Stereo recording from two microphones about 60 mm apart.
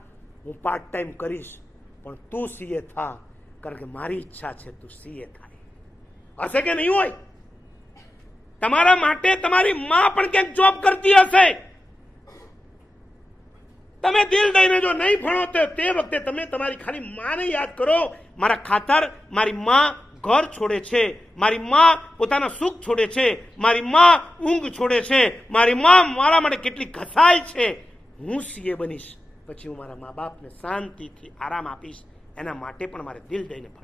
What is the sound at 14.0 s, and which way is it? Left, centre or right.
A man's voice, centre.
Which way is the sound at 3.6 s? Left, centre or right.
Left.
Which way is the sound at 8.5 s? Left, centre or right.
Left.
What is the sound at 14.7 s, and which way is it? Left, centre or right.
A man's voice, left.